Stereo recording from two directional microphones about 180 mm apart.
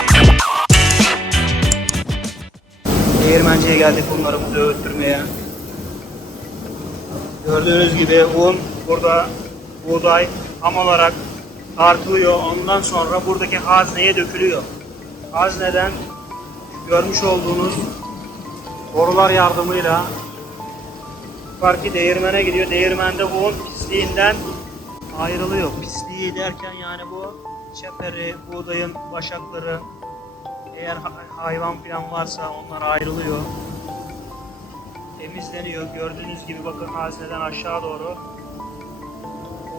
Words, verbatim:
Değirmenciye geldik unlarımızı öğüttürmeye. Gördüğünüz gibi un burada buğday ham olarak tartılıyor. Ondan sonra buradaki hazneye dökülüyor. Hazneden görmüş olduğunuz borular yardımıyla yukarıki değirmene gidiyor. Değirmende bu un pisliğinden ayrılıyor. Pisliği derken yani bu çeperi, buğdayın başakları, eğer hayvan falan varsa onlar ayrılıyor. Temizleniyor. Gördüğünüz gibi bakın hazneden aşağı doğru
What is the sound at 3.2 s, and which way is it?
Speech, 15° left (ahead or behind).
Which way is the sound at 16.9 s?
15° left (ahead or behind).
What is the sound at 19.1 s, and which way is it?
Speech, 15° left (ahead or behind).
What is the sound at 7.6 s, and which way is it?
Speech, 20° left (ahead or behind).